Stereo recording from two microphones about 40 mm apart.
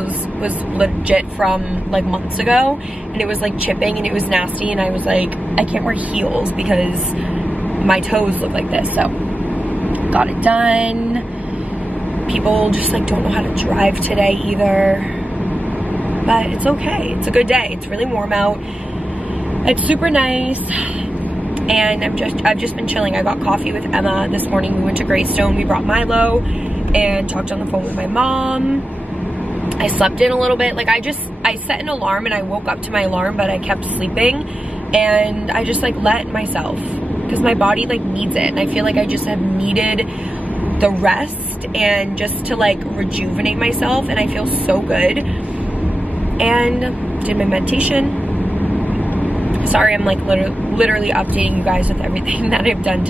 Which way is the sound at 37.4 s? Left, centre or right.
Right.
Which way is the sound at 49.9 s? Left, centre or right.
Centre.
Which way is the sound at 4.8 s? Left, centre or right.
Right.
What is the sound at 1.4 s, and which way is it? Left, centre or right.
Speech, centre.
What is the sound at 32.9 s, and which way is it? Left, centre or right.
Speech, right.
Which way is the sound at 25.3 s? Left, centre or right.
Right.